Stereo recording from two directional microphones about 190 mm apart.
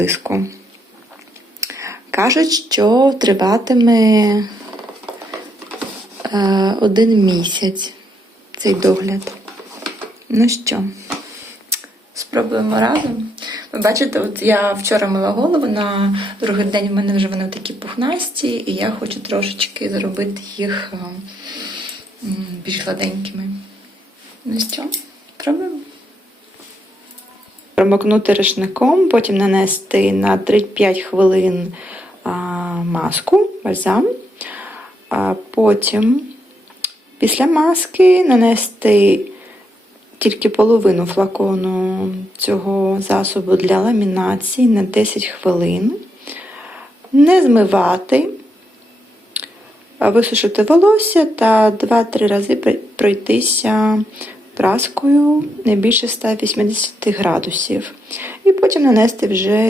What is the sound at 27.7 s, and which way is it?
Speech, 5° right (ahead or behind).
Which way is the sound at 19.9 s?
20° right (ahead or behind).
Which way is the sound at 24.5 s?
20° right (ahead or behind).